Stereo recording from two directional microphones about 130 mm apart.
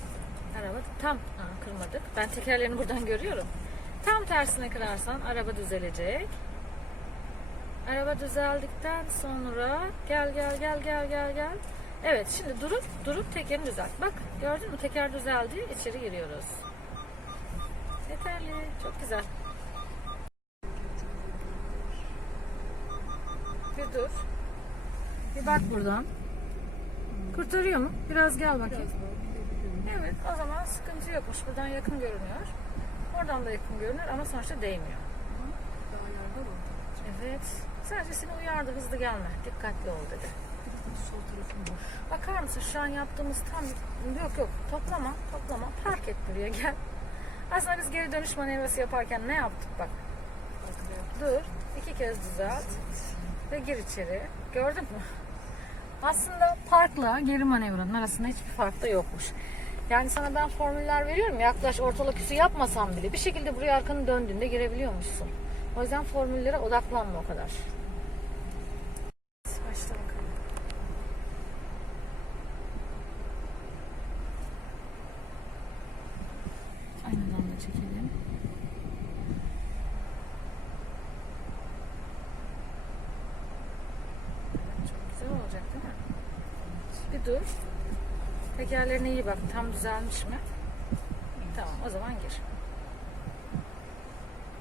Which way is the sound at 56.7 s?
25° left (ahead or behind).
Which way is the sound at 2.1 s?
5° left (ahead or behind).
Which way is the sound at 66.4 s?
10° left (ahead or behind).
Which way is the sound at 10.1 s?
10° left (ahead or behind).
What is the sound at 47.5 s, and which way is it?
A woman's voice, 10° left (ahead or behind).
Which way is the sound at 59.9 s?
5° left (ahead or behind).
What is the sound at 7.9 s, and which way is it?
Speech, 10° left (ahead or behind).